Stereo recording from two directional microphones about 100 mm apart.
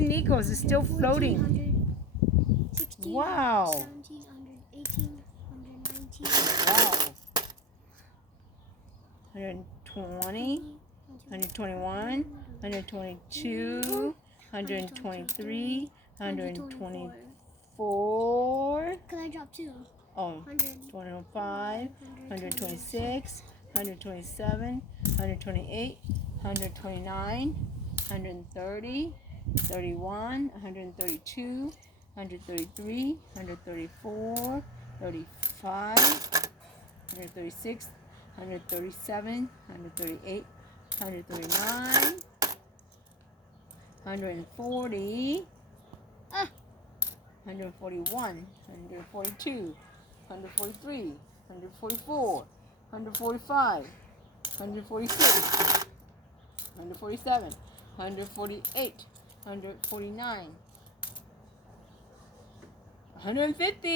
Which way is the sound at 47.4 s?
30° left (ahead or behind).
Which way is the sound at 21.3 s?
25° left (ahead or behind).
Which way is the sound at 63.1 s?
50° left (ahead or behind).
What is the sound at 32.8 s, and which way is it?
Speech, 30° left (ahead or behind).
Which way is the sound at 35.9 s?
40° right (ahead or behind).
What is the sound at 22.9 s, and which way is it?
Speech, 25° left (ahead or behind).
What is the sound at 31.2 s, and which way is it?
Speech, 30° left (ahead or behind).